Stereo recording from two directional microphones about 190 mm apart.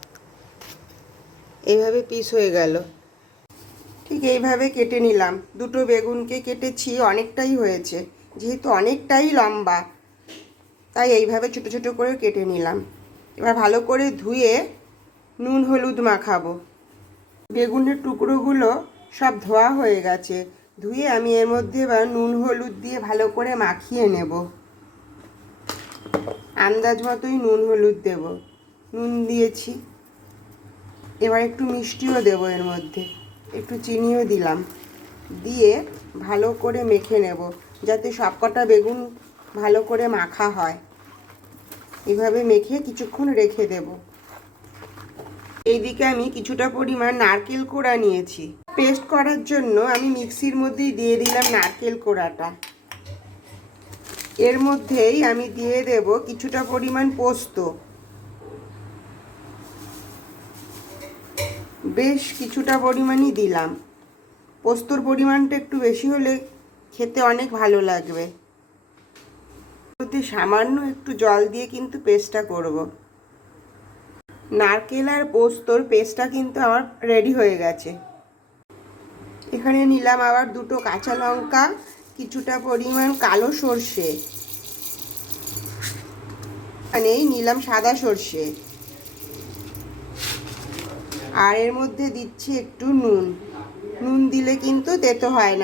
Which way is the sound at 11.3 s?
20° left (ahead or behind).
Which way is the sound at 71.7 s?
10° left (ahead or behind).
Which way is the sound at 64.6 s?
15° left (ahead or behind).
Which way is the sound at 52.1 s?
10° left (ahead or behind).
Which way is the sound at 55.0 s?
20° left (ahead or behind).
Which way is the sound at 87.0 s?
20° left (ahead or behind).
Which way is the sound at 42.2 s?
20° left (ahead or behind).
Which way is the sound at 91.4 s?
20° left (ahead or behind).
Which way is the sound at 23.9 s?
20° left (ahead or behind).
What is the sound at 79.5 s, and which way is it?
Speech, 20° left (ahead or behind).